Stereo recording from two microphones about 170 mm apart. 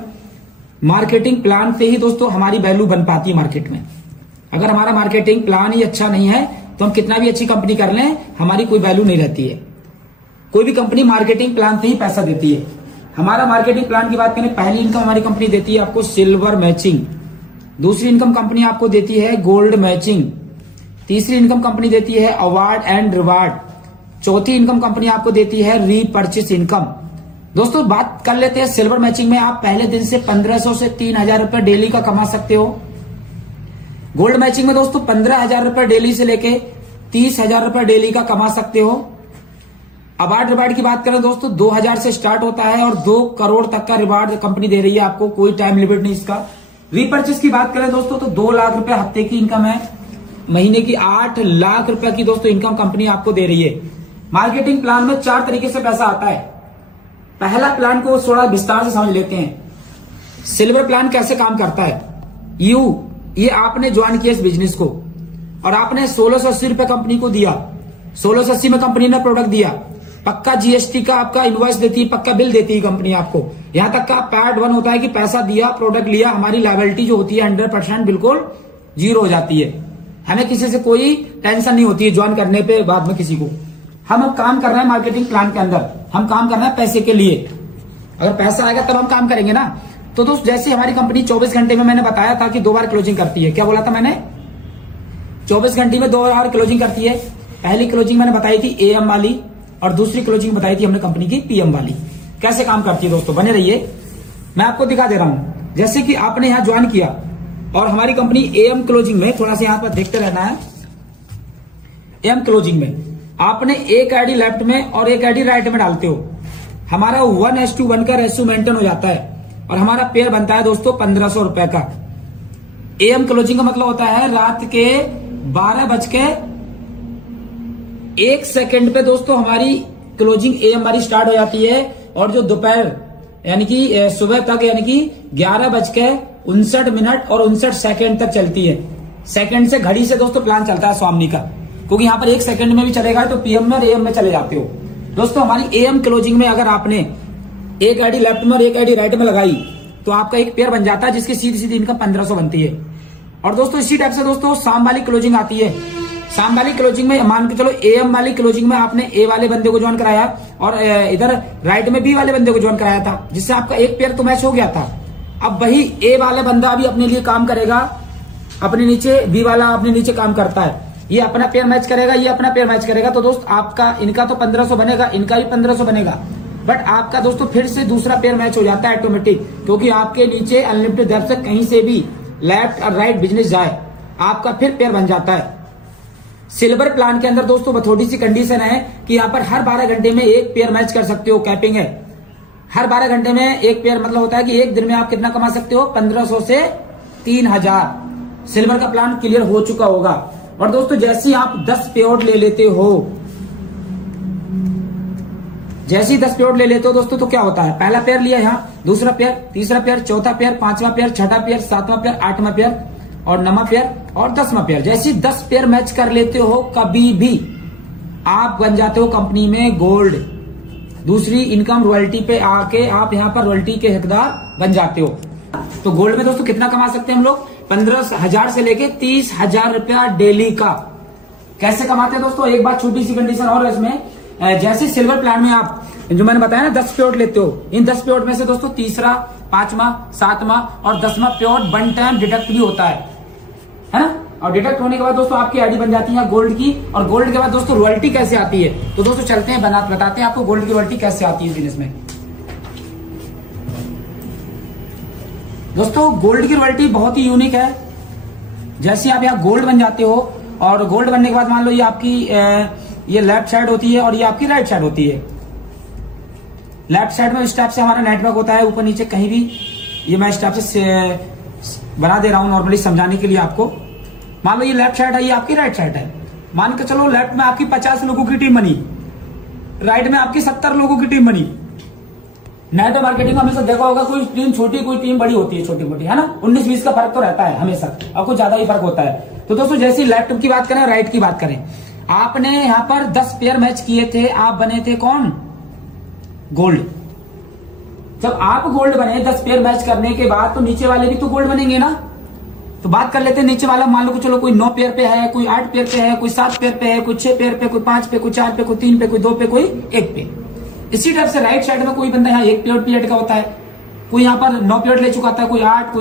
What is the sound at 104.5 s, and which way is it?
A man's voice, 70° left (ahead or behind).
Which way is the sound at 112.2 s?
65° left (ahead or behind).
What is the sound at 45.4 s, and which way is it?
A man's voice, 60° left (ahead or behind).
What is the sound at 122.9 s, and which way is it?
A man's voice, 60° left (ahead or behind).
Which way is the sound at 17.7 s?
65° left (ahead or behind).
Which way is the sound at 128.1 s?
75° left (ahead or behind).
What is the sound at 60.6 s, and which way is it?
A man's voice, 60° left (ahead or behind).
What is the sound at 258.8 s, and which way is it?
Speech, 70° left (ahead or behind).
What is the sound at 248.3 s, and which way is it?
A woman's voice, 90° left.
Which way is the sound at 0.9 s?
65° left (ahead or behind).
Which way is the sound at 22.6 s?
60° left (ahead or behind).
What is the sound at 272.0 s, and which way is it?
Speech, 60° left (ahead or behind).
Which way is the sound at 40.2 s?
55° left (ahead or behind).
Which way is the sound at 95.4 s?
60° left (ahead or behind).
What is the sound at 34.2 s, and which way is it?
A woman's voice, 60° left (ahead or behind).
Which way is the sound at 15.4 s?
70° left (ahead or behind).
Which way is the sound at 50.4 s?
75° left (ahead or behind).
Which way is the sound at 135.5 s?
75° left (ahead or behind).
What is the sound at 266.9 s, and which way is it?
Speech, 55° left (ahead or behind).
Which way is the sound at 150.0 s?
50° left (ahead or behind).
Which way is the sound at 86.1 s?
30° left (ahead or behind).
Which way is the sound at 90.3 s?
65° left (ahead or behind).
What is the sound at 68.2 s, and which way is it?
A woman's voice, 55° left (ahead or behind).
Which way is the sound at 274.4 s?
65° left (ahead or behind).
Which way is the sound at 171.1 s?
90° left.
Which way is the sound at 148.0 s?
45° left (ahead or behind).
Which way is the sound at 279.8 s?
65° left (ahead or behind).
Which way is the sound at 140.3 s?
60° left (ahead or behind).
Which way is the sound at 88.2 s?
90° left.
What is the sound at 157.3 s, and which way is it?
Speech, 50° left (ahead or behind).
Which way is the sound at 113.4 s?
65° left (ahead or behind).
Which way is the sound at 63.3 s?
60° left (ahead or behind).